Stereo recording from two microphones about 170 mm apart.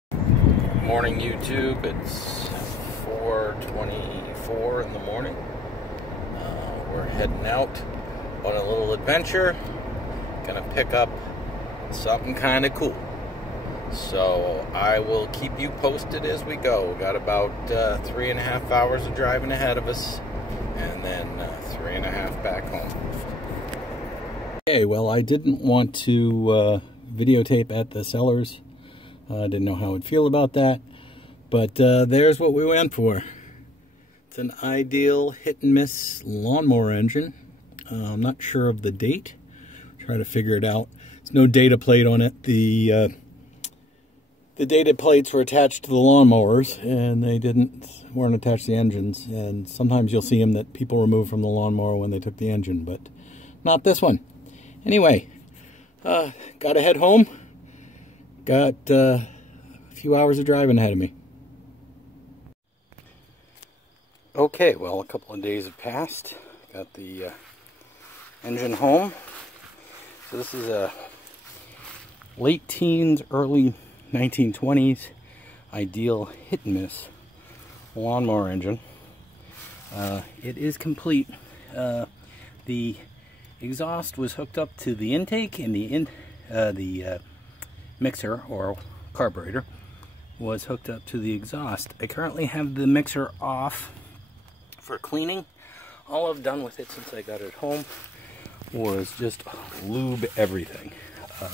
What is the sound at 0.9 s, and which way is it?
Speech, centre (ahead or behind).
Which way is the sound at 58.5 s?
45° left (ahead or behind).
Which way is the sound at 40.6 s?
45° left (ahead or behind).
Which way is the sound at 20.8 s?
20° left (ahead or behind).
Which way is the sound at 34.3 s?
50° left (ahead or behind).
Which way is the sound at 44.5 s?
45° left (ahead or behind).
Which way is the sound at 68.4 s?
10° left (ahead or behind).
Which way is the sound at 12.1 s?
15° left (ahead or behind).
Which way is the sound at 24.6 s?
35° left (ahead or behind).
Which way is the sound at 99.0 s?
10° left (ahead or behind).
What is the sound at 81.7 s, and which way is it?
Speech, 10° left (ahead or behind).